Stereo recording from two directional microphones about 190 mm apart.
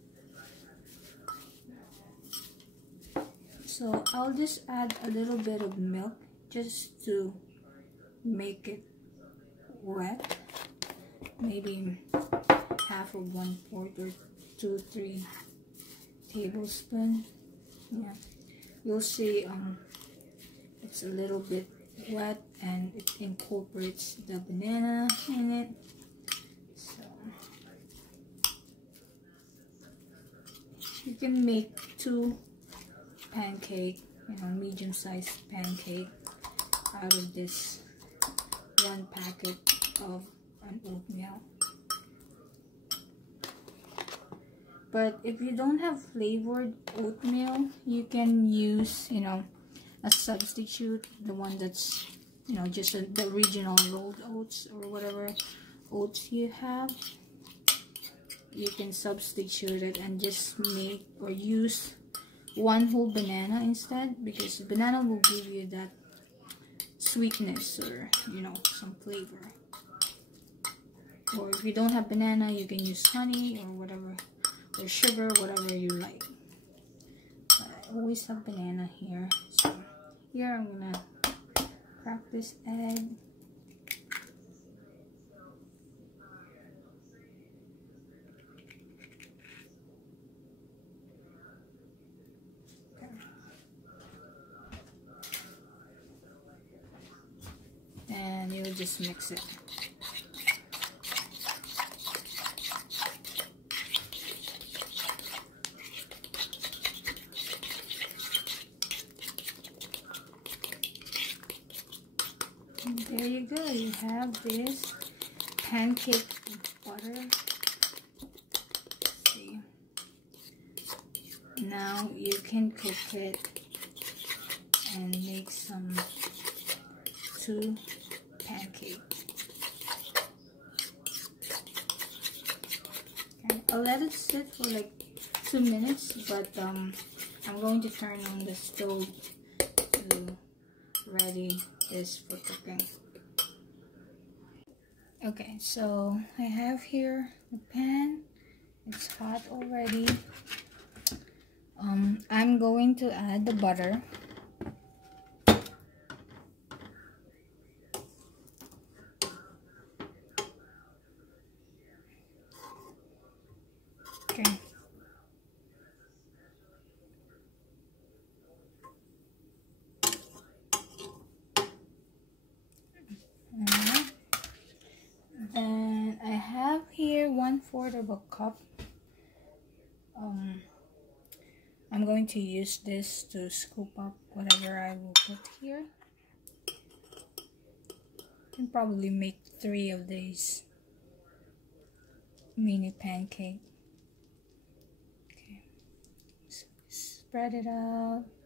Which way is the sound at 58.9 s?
20° left (ahead or behind).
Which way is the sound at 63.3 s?
20° left (ahead or behind).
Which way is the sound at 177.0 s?
45° left (ahead or behind).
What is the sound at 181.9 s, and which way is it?
A woman's voice, 45° left (ahead or behind).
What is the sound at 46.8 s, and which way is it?
A woman's voice, 25° left (ahead or behind).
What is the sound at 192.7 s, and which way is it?
A woman's voice, 50° left (ahead or behind).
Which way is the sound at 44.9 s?
15° left (ahead or behind).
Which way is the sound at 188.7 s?
50° left (ahead or behind).